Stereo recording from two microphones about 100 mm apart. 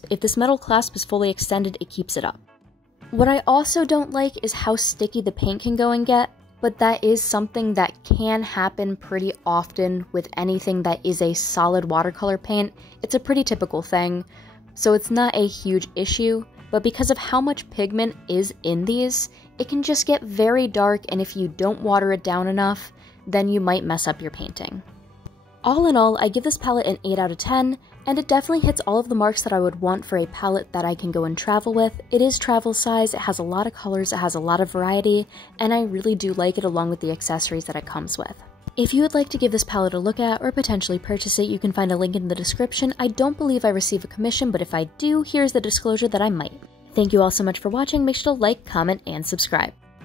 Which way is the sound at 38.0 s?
55° left (ahead or behind).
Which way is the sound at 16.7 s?
55° left (ahead or behind).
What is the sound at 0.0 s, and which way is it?
Speech, 55° left (ahead or behind).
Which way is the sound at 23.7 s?
45° left (ahead or behind).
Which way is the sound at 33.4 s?
50° left (ahead or behind).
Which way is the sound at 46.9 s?
65° left (ahead or behind).